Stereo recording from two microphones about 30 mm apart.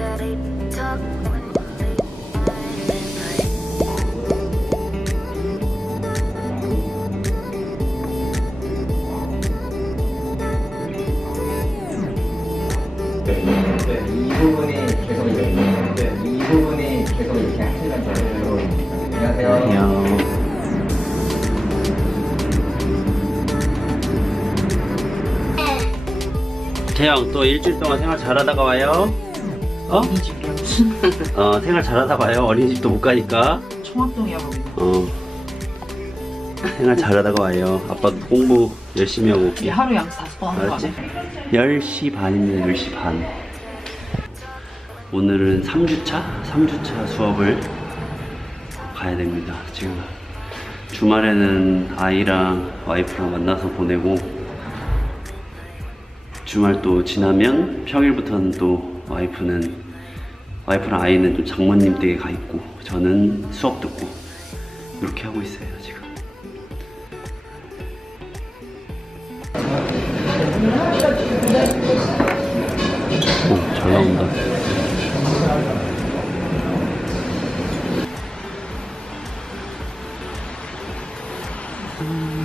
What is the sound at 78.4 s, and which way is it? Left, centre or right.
Music, left.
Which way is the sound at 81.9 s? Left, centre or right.
Left.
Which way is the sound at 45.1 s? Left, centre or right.
Centre.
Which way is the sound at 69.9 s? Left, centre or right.
Centre.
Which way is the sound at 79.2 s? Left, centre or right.
Centre.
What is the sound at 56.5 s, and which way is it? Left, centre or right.
Speech, centre.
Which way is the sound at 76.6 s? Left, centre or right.
Centre.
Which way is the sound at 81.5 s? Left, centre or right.
Left.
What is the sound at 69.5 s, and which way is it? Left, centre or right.
Music, centre.